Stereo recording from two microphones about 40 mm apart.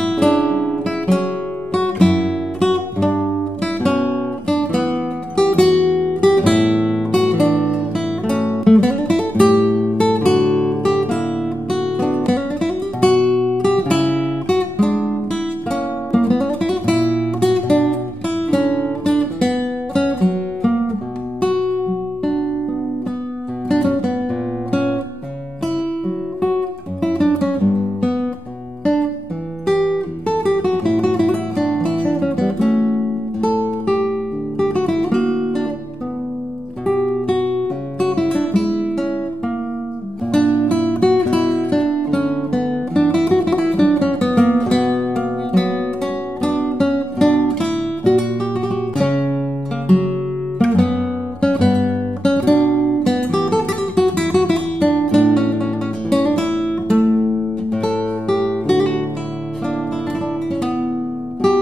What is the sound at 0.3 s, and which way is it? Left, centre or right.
Music, left.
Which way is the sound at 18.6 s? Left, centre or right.
Left.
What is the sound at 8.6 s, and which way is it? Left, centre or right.
Music, centre.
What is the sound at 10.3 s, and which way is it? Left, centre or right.
Music, left.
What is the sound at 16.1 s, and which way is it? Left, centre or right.
Music, left.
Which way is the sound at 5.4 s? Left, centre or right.
Left.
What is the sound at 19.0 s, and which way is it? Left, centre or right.
Music, left.